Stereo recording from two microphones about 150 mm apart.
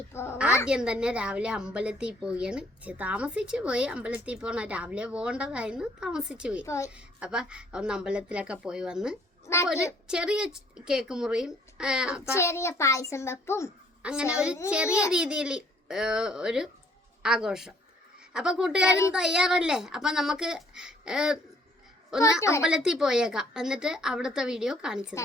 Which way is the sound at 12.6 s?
20° left (ahead or behind).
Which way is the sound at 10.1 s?
5° right (ahead or behind).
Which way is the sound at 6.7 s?
20° left (ahead or behind).